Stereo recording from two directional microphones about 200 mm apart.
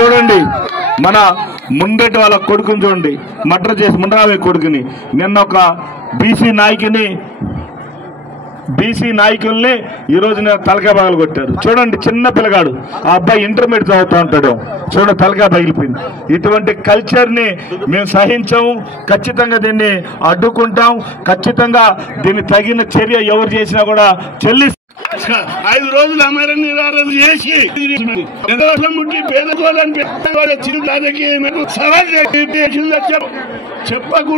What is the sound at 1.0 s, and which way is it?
A man's voice, 20° left (ahead or behind).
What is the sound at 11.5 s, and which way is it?
A man's voice, 5° left (ahead or behind).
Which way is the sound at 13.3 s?
15° left (ahead or behind).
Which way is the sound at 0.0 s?
20° left (ahead or behind).